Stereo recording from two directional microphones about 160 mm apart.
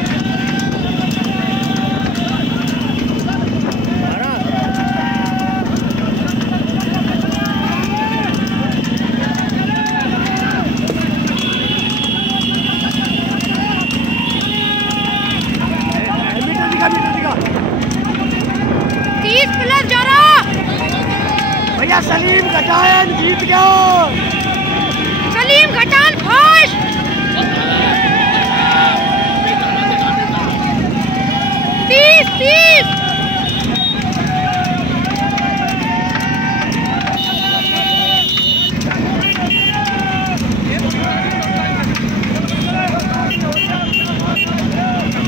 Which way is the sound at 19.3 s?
Centre (ahead or behind).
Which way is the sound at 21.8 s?
20° right (ahead or behind).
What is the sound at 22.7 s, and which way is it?
Vehicle, 25° right (ahead or behind).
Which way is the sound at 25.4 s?
Centre (ahead or behind).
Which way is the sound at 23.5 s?
25° right (ahead or behind).